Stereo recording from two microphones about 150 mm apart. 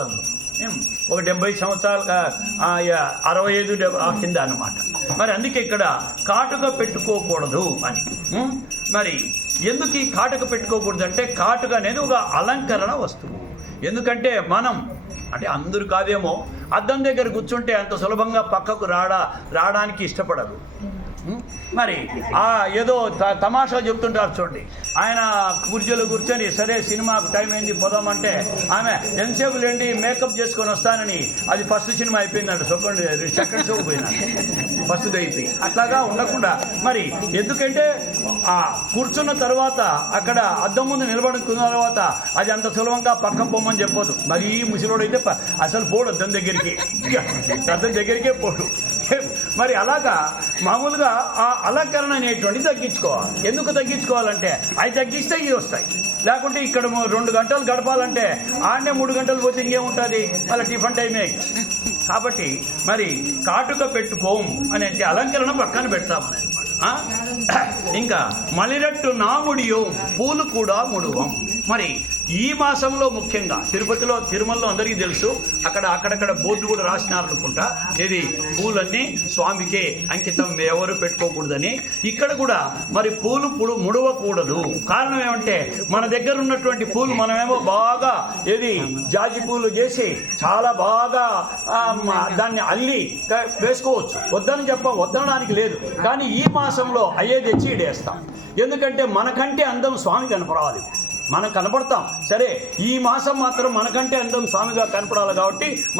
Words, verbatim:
ఒక డెబ్బై సంవత్సరాలు అరవై ఐదు డెబ్బై కింద అన్నమాట. మరి అందుకే ఇక్కడ కాటుక పెట్టుకోకూడదు అని. మరి ఎందుకు ఈ కాటుక పెట్టుకోకూడదు అంటే కాటుక అనేది ఒక అలంకరణ వస్తువు. ఎందుకంటే మనం అంటే అందరూ కాదేమో అద్దం దగ్గర కూర్చుంటే అంత సులభంగా పక్కకు రాడా రావడానికి ఇష్టపడరు. మరి ఆ ఏదో తమాషా చెప్తుంటారు చూడండి, ఆయన కుర్చీలో కూర్చొని సరే సినిమాకు టైం అయింది పోదామంటే ఆమె ఎంతసేపు లేండి మేకప్ చేసుకొని వస్తానని అది ఫస్ట్ సినిమా అయిపోయిందంట, సెకండ్ సెకండ్ షోకి పోయినా ఫస్ట్ అయిపోయి. అట్లాగా ఉండకుండా మరి ఎందుకంటే ఆ కూర్చున్న తర్వాత అక్కడ అద్దం ముందు నిలబడుకున్న తర్వాత అది అంత సులభంగా పక్క పోమని చెప్పొద్దు. మరీ ముసలోడైతే అసలు పోడు అద్దం దగ్గరికి, అద్దం దగ్గరికే పోడు. మరి అలాగా మామూలుగా ఆ అలంకరణ అనేటువంటిది తగ్గించుకోవాలి. ఎందుకు తగ్గించుకోవాలంటే అవి తగ్గిస్తే ఇవి వస్తాయి. లేకుంటే ఇక్కడ రెండు గంటలు గడపాలంటే ఆడనే మూడు గంటలు పోతే ఇంకేముంటుంది, వాళ్ళ టిఫిన్ టైమే. కాబట్టి మరి కాటుక పెట్టుకోం అని అంటే అలంకరణ పక్కన పెడతామని అనమాట. ఇంకా మలిరట్టు నాముడియో పూలు కూడా ముడువం. మరి ఈ మాసంలో ముఖ్యంగా తిరుపతిలో తిరుమలలో అందరికీ తెలుసు, అక్కడ అక్కడక్కడ బోర్డు కూడా రాసినారు అనుకుంటా, ఇది పూలన్నీ స్వామికే అంకితం, ఎవరు పెట్టుకోకూడదని. ఇక్కడ కూడా మరి పూలు పుడు ముడవకూడదు. కారణం ఏమంటే మన దగ్గర ఉన్నటువంటి పూలు మనమేమో బాగా ఏది జాజి పూలు చేసి చాలా బాగా దాన్ని అల్లి వేసుకోవచ్చు, వద్దని చెప్ప వద్దనడానికి లేదు. కానీ ఈ మాసంలో అయ్యే తెచ్చి ఇడేస్తాం. ఎందుకంటే మనకంటే అందం స్వామి కనపడాలి, మనం కనపడతాం సరే, ఈ మాసం మాత్రం మనకంటే అందం స్వామిగా కనపడాలి కాబట్టి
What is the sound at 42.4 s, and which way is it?
Speech, 20° right (ahead or behind).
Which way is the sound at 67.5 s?
5° right (ahead or behind).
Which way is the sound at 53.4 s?
20° right (ahead or behind).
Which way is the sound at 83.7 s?
10° right (ahead or behind).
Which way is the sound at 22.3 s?
10° right (ahead or behind).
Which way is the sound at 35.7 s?
20° right (ahead or behind).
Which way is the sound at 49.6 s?
15° right (ahead or behind).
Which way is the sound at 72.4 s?
Centre (ahead or behind).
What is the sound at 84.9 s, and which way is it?
A man's voice, 10° right (ahead or behind).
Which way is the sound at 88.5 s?
15° right (ahead or behind).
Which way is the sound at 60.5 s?
10° right (ahead or behind).